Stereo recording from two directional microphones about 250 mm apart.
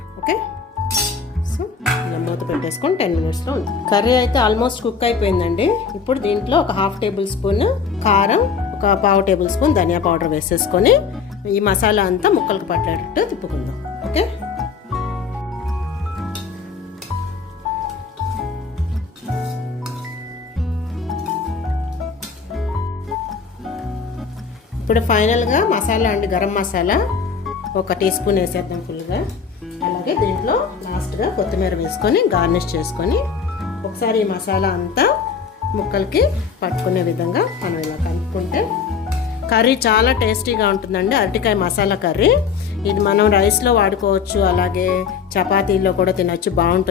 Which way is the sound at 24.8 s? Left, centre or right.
Left.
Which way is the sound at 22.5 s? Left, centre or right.
Centre.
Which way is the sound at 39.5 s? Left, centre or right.
Left.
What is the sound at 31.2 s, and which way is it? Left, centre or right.
Speech, left.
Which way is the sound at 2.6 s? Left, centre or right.
Left.